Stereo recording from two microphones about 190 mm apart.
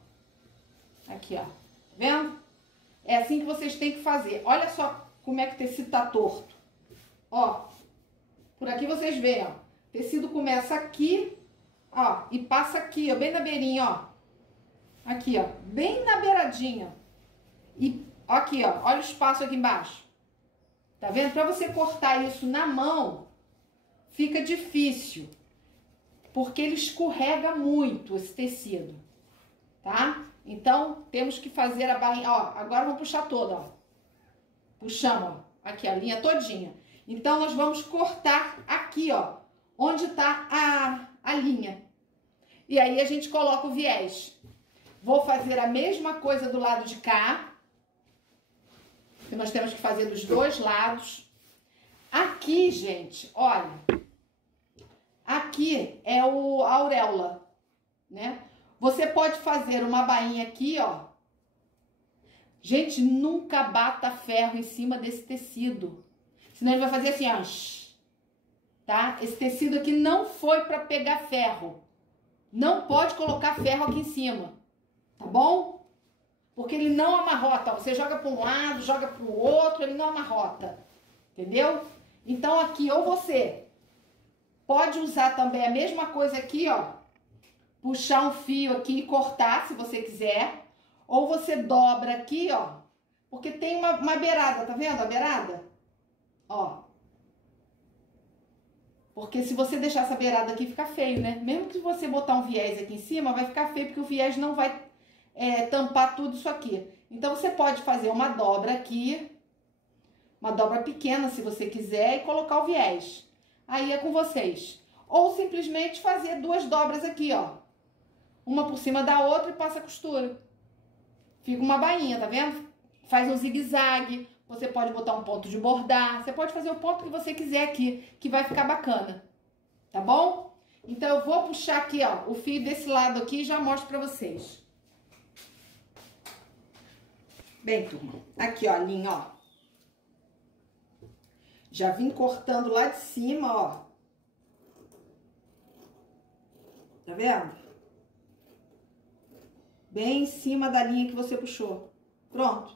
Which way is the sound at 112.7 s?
40° left (ahead or behind).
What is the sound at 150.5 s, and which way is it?
A woman's voice, 45° left (ahead or behind).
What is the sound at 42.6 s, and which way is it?
A woman's voice, 45° left (ahead or behind).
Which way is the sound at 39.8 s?
25° left (ahead or behind).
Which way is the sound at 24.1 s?
45° left (ahead or behind).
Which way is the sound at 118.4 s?
40° left (ahead or behind).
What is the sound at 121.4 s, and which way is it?
A woman's voice, 40° left (ahead or behind).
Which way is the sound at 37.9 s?
35° left (ahead or behind).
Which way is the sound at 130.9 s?
45° left (ahead or behind).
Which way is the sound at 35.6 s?
50° left (ahead or behind).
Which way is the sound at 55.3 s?
40° left (ahead or behind).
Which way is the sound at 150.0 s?
30° left (ahead or behind).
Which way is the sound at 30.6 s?
45° left (ahead or behind).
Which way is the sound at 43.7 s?
50° left (ahead or behind).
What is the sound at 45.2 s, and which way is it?
A woman's voice, 40° left (ahead or behind).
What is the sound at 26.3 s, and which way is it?
A woman's voice, 45° left (ahead or behind).